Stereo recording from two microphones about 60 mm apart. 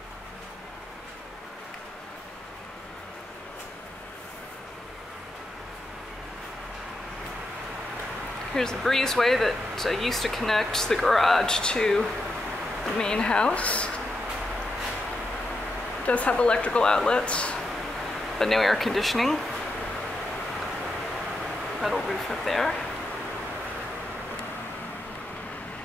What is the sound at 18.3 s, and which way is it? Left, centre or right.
Speech, centre.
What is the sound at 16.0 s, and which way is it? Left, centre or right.
Speech, left.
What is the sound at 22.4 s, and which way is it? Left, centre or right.
Speech, centre.